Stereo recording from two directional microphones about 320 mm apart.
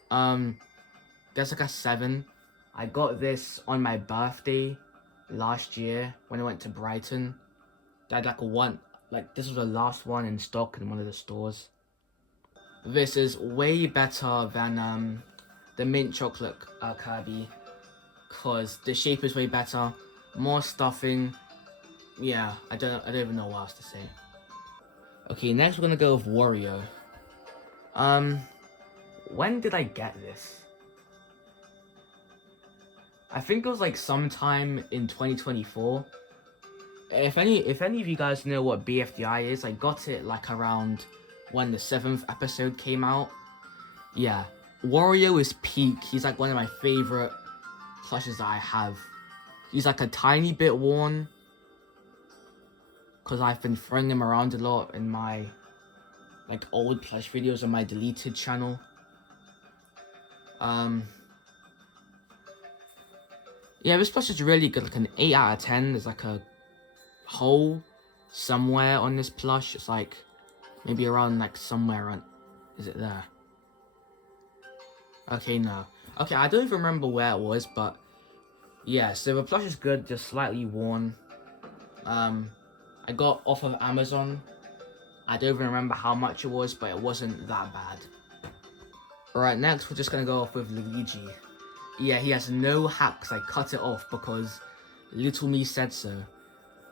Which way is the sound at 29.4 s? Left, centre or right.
Centre.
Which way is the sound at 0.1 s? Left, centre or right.
Centre.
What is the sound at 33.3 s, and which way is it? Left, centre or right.
Speech, centre.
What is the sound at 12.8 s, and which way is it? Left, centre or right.
Speech, centre.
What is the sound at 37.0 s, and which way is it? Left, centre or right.
Speech, centre.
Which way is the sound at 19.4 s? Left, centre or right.
Centre.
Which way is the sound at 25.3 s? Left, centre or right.
Centre.